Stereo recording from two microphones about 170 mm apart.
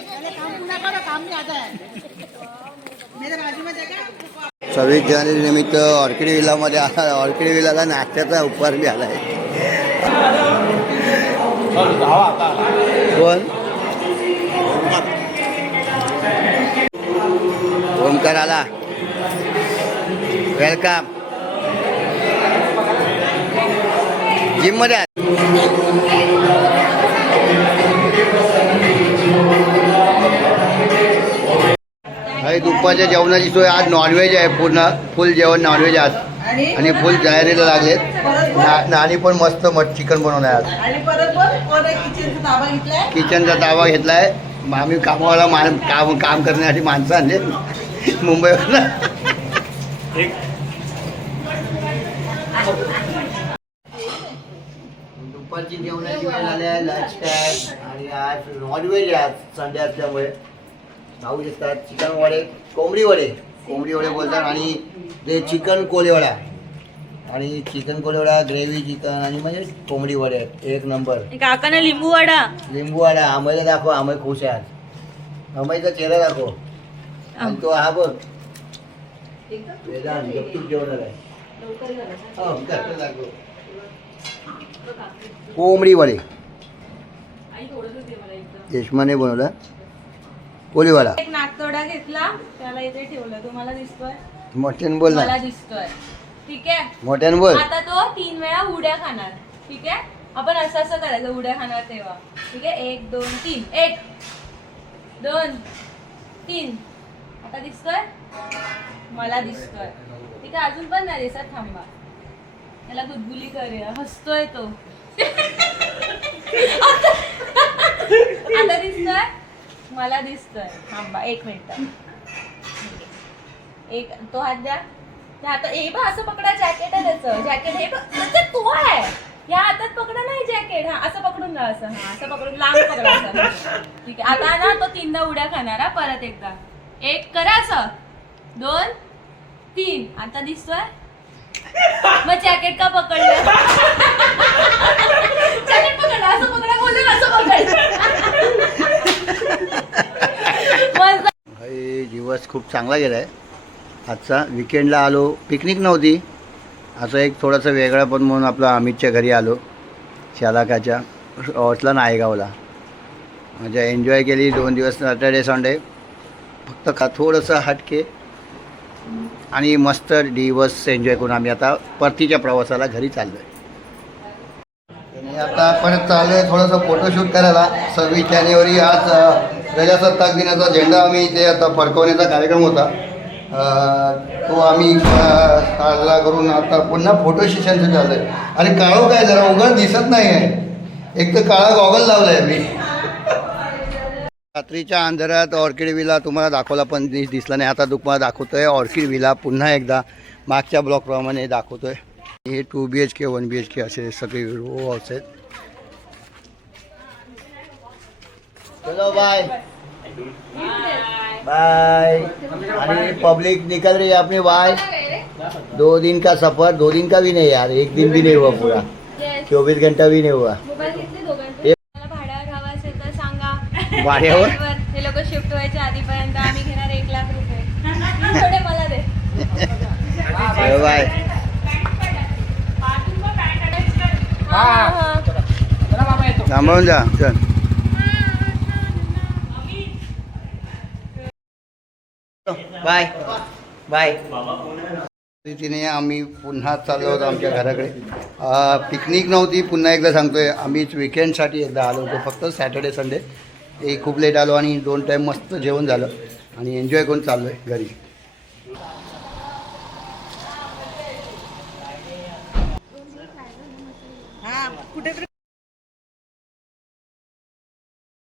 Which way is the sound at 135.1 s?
10° right (ahead or behind).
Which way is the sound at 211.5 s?
15° left (ahead or behind).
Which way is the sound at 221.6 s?
25° left (ahead or behind).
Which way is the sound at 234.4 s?
10° left (ahead or behind).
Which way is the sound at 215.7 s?
25° left (ahead or behind).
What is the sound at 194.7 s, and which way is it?
Speech, centre (ahead or behind).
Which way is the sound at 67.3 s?
35° left (ahead or behind).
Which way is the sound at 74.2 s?
15° right (ahead or behind).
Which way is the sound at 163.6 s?
5° left (ahead or behind).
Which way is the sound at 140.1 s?
20° right (ahead or behind).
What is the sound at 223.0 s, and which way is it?
Vehicle, centre (ahead or behind).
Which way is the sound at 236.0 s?
Centre (ahead or behind).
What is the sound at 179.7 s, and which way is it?
Speech, centre (ahead or behind).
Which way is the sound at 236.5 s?
15° left (ahead or behind).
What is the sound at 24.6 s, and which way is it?
A man's voice, 5° right (ahead or behind).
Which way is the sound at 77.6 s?
15° right (ahead or behind).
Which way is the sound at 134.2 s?
15° right (ahead or behind).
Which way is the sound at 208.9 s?
25° left (ahead or behind).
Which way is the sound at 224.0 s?
5° left (ahead or behind).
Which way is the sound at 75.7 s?
25° right (ahead or behind).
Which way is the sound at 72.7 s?
40° left (ahead or behind).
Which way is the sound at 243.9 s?
Centre (ahead or behind).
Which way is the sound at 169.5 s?
5° left (ahead or behind).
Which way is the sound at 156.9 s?
Centre (ahead or behind).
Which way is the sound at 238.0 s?
55° left (ahead or behind).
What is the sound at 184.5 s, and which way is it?
Speech, 5° right (ahead or behind).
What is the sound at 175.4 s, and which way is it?
A man's voice, centre (ahead or behind).